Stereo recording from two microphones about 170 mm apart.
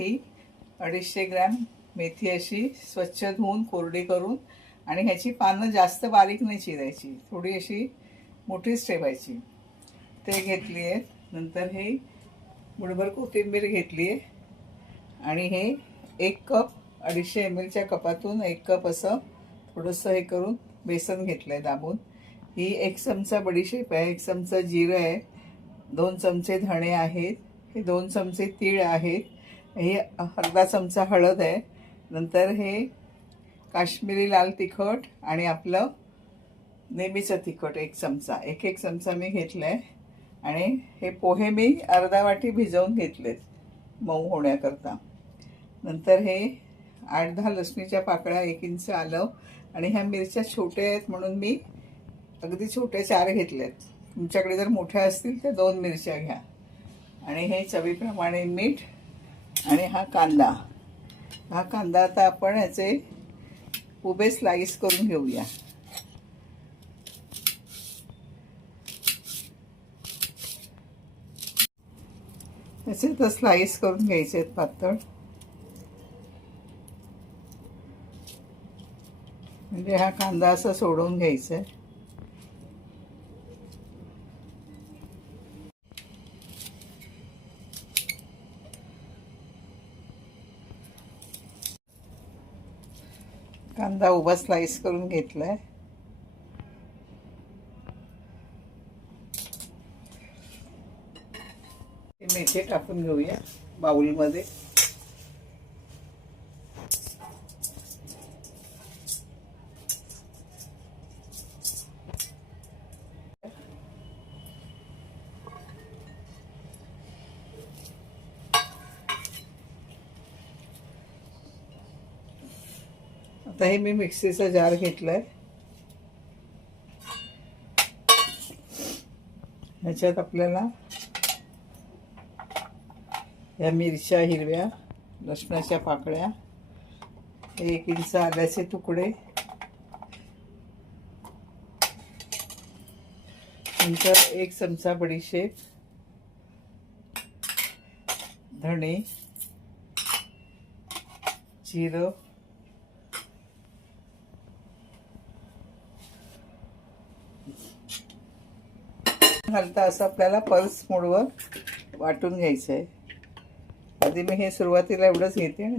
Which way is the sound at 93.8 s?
Centre (ahead or behind).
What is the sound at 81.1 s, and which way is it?
A woman's voice, 15° left (ahead or behind).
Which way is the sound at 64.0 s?
10° left (ahead or behind).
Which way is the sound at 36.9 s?
5° left (ahead or behind).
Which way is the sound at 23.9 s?
15° left (ahead or behind).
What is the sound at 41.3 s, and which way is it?
Speech, 10° left (ahead or behind).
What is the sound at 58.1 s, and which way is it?
Speech, 5° left (ahead or behind).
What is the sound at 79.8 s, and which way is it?
Cutlery, 20° left (ahead or behind).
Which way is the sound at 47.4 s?
15° left (ahead or behind).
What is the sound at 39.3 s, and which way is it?
Speech, 25° left (ahead or behind).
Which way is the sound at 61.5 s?
15° left (ahead or behind).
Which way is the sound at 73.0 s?
20° left (ahead or behind).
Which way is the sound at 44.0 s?
15° left (ahead or behind).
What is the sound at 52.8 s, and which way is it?
A woman's voice, 10° left (ahead or behind).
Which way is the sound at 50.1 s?
15° left (ahead or behind).